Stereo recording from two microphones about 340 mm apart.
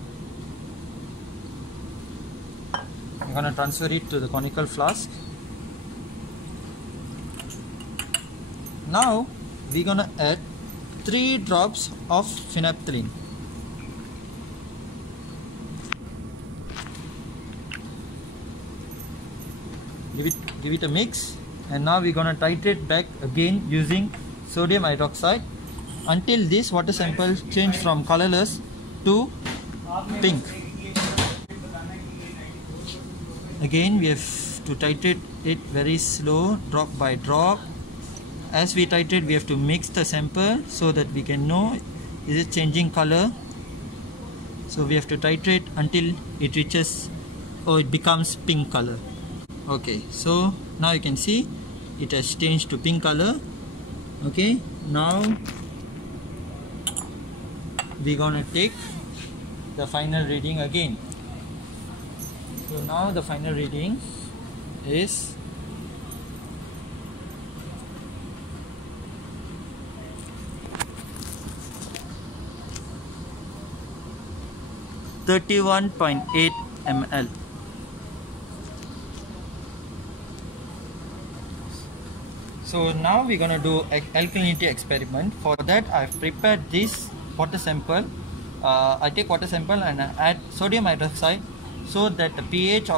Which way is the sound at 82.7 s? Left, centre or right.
Right.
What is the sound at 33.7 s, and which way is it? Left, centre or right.
Speech, centre.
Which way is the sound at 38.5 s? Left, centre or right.
Centre.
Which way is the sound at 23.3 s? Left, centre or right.
Centre.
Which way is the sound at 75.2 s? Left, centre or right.
Centre.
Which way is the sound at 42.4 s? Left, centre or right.
Centre.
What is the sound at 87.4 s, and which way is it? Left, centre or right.
Speech, right.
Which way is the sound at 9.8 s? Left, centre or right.
Centre.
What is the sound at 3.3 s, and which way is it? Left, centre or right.
Speech, centre.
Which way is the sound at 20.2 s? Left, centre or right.
Centre.